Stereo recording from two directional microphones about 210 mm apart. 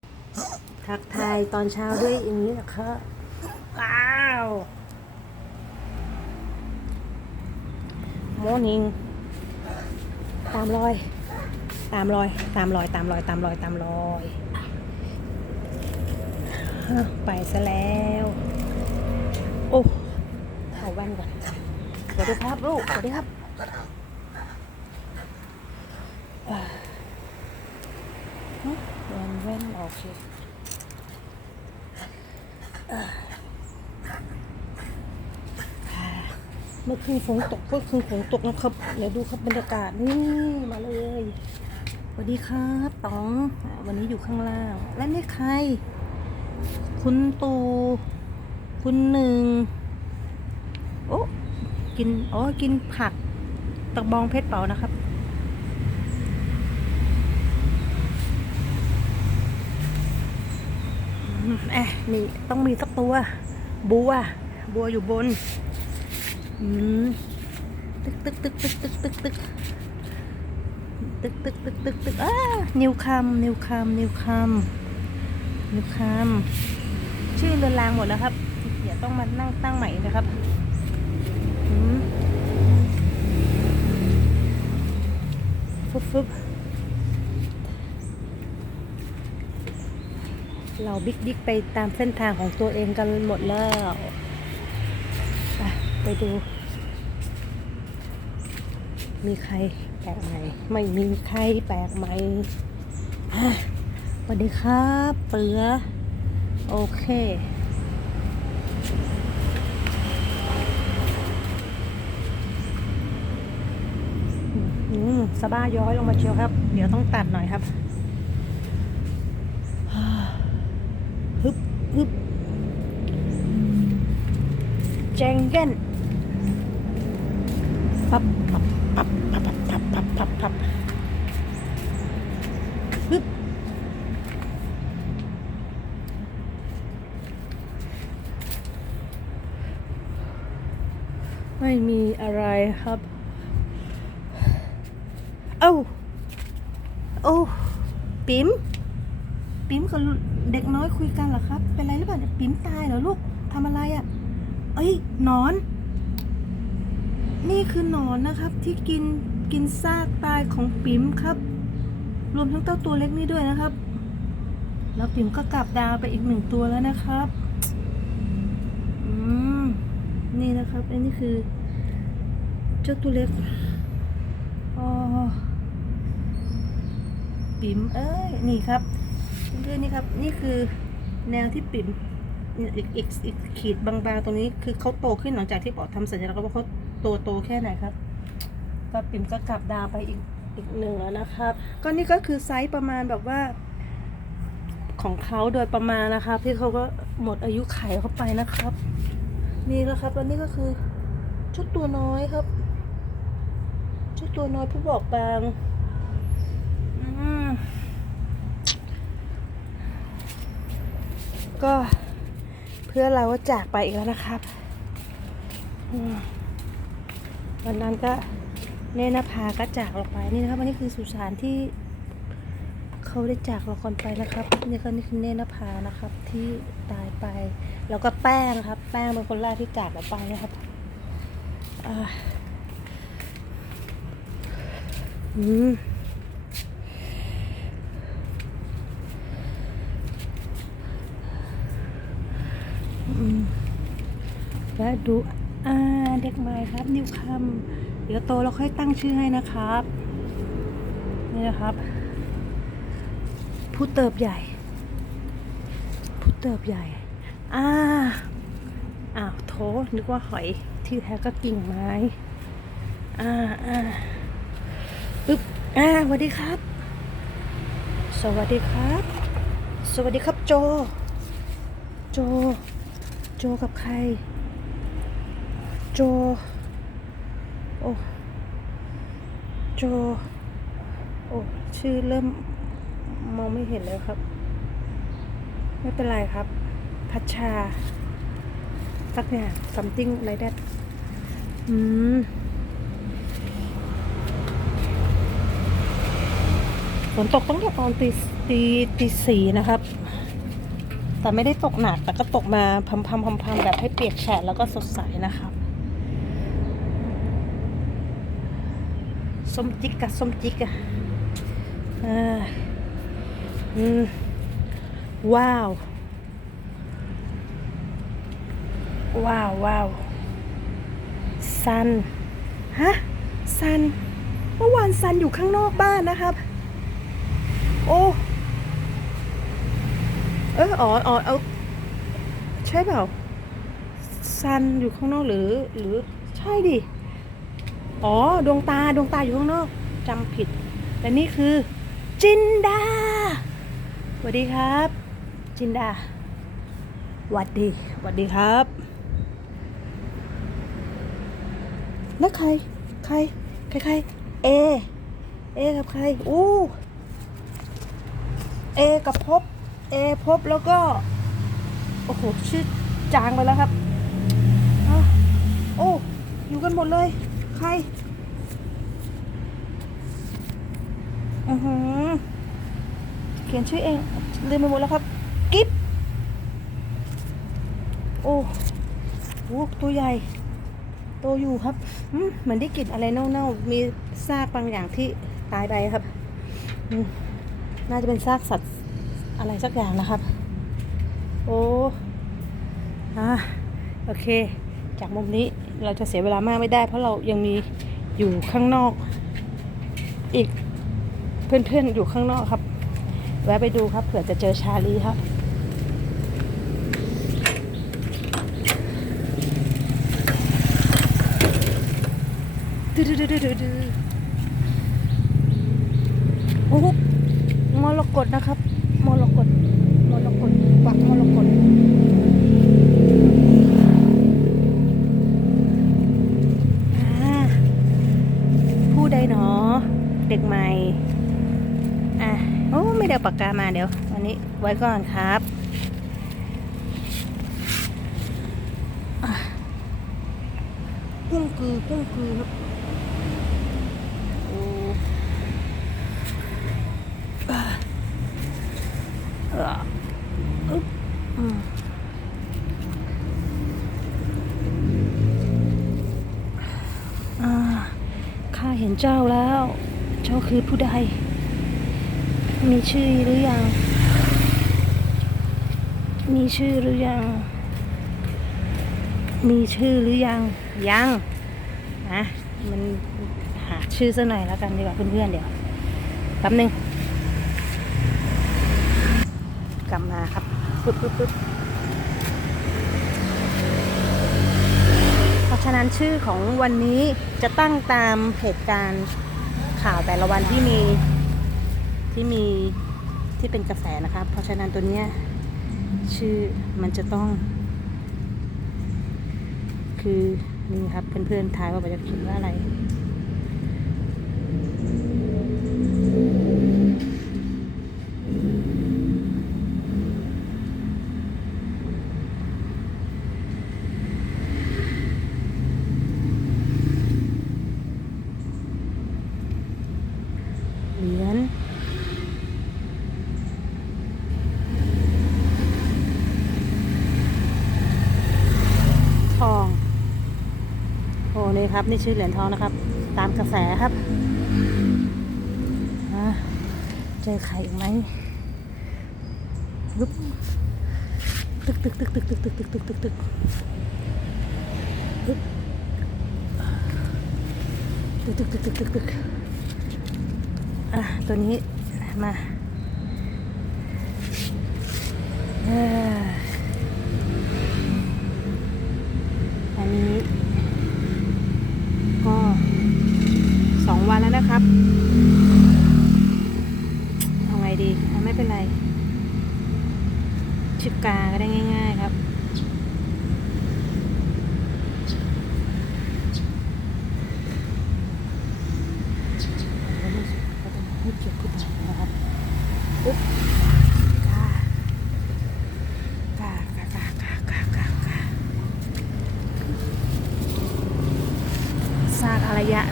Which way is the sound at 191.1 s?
20° left (ahead or behind).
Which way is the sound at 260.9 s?
15° left (ahead or behind).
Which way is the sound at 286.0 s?
5° left (ahead or behind).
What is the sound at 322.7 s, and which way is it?
Speech, 10° left (ahead or behind).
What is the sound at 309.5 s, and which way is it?
Speech, 15° left (ahead or behind).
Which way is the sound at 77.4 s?
15° right (ahead or behind).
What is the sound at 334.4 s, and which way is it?
Speech, 5° left (ahead or behind).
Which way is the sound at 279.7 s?
10° left (ahead or behind).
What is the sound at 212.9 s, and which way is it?
Speech, 15° left (ahead or behind).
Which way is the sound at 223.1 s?
15° left (ahead or behind).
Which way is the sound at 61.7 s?
10° left (ahead or behind).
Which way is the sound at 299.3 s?
25° left (ahead or behind).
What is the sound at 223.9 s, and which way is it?
Speech, 40° left (ahead or behind).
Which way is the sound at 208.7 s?
20° left (ahead or behind).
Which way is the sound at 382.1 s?
10° left (ahead or behind).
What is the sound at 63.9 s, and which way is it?
A woman's voice, 5° right (ahead or behind).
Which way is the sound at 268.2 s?
5° left (ahead or behind).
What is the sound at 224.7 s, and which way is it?
Speech, 15° left (ahead or behind).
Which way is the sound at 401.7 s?
5° right (ahead or behind).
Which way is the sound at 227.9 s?
15° left (ahead or behind).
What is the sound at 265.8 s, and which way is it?
Speech, 10° left (ahead or behind).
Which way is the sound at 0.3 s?
10° left (ahead or behind).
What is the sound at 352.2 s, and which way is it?
Speech, 20° left (ahead or behind).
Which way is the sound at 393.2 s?
15° left (ahead or behind).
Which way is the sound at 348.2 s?
30° left (ahead or behind).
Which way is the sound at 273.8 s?
10° left (ahead or behind).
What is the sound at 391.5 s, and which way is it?
A woman's voice, 15° left (ahead or behind).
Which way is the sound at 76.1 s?
5° left (ahead or behind).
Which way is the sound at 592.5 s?
Centre (ahead or behind).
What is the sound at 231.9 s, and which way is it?
A woman's voice, 20° left (ahead or behind).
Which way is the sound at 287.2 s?
5° left (ahead or behind).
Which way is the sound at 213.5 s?
15° left (ahead or behind).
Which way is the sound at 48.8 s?
30° left (ahead or behind).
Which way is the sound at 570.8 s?
5° right (ahead or behind).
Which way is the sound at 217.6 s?
5° left (ahead or behind).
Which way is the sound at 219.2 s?
10° left (ahead or behind).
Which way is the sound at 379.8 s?
Centre (ahead or behind).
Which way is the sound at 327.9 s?
15° left (ahead or behind).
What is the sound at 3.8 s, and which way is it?
Cat, 10° left (ahead or behind).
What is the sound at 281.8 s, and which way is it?
Speech, 10° left (ahead or behind).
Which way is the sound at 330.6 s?
15° left (ahead or behind).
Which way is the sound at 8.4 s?
20° left (ahead or behind).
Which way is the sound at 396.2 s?
10° right (ahead or behind).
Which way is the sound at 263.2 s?
Centre (ahead or behind).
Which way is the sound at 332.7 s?
10° left (ahead or behind).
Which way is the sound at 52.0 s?
Centre (ahead or behind).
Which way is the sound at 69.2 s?
25° left (ahead or behind).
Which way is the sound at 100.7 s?
15° left (ahead or behind).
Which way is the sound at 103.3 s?
25° left (ahead or behind).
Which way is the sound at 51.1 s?
10° left (ahead or behind).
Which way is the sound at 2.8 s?
10° left (ahead or behind).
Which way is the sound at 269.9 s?
Centre (ahead or behind).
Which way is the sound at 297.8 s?
15° right (ahead or behind).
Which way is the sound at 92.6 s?
15° left (ahead or behind).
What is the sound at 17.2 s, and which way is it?
Speech, 35° left (ahead or behind).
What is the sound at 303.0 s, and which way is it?
A woman's voice, 15° left (ahead or behind).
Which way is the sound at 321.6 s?
Centre (ahead or behind).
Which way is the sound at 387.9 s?
20° left (ahead or behind).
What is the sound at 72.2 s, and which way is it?
A woman's voice, centre (ahead or behind).